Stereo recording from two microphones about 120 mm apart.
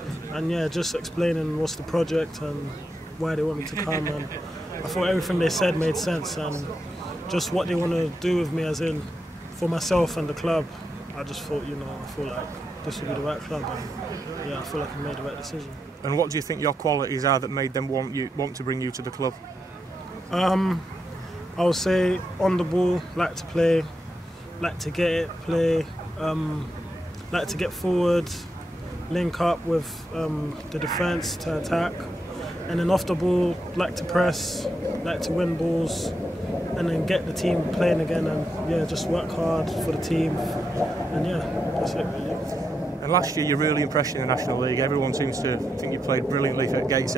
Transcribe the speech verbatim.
And yeah, just explaining what's the project and why they want me to come, and I thought everything they said made sense, and just what they want to do with me, as in for myself and the club. I just thought, you know, I feel like this would be the right club, and yeah, I feel like I made the right decision. And what do you think your qualities are that made them want you want to bring you to the club? Um, I would say on the ball, like to play, like to get it, play, um, like to get forward, link up with um, the defence to attack, and then off the ball, like to press, like to win balls, and then get the team playing again, and yeah, just work hard for the team, and yeah, that's it really. And last year you really impressed in the National League. Everyone seems to think you played brilliantly at Gateshead.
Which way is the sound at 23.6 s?
5° left (ahead or behind).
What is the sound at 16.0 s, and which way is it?
A man's voice, 30° left (ahead or behind).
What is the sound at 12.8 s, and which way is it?
Speech, centre (ahead or behind).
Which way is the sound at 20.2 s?
Centre (ahead or behind).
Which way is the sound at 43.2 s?
30° right (ahead or behind).